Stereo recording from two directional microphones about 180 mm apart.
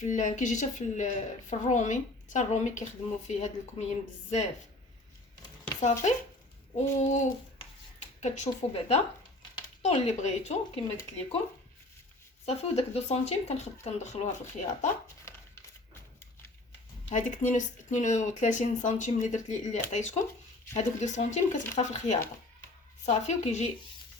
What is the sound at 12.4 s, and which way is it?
Speech, 35° left (ahead or behind).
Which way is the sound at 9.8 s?
40° left (ahead or behind).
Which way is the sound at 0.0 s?
45° left (ahead or behind).